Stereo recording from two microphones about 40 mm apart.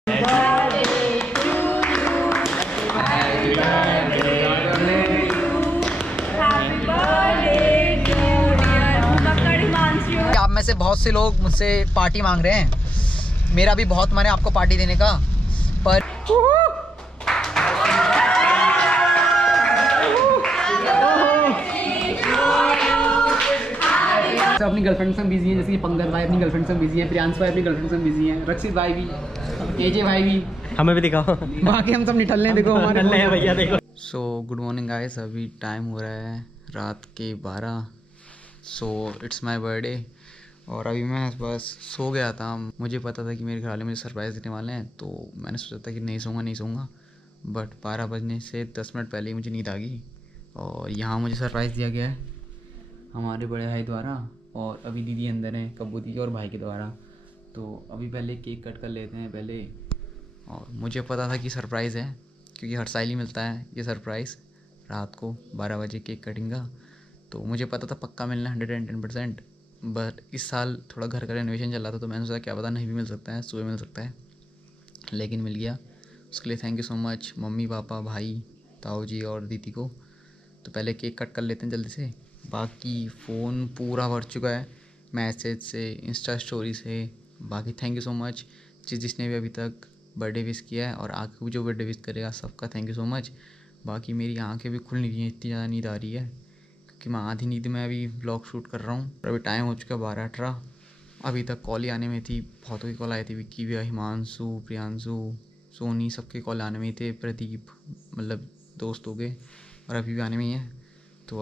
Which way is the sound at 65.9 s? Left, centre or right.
Centre.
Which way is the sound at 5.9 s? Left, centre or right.
Left.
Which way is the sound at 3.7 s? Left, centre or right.
Left.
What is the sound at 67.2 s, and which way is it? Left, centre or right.
A man's voice, left.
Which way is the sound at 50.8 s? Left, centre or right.
Centre.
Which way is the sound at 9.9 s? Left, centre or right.
Left.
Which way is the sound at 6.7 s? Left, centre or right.
Left.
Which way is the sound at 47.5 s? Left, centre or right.
Centre.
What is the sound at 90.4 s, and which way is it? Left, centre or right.
Speech, left.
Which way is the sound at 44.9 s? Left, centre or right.
Left.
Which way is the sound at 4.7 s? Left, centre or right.
Left.